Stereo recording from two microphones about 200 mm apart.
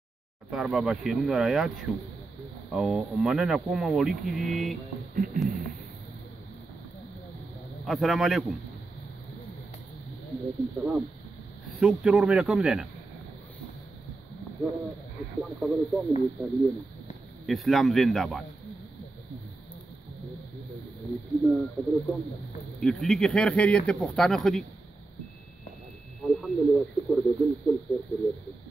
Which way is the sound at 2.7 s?
Centre (ahead or behind).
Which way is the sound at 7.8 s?
Centre (ahead or behind).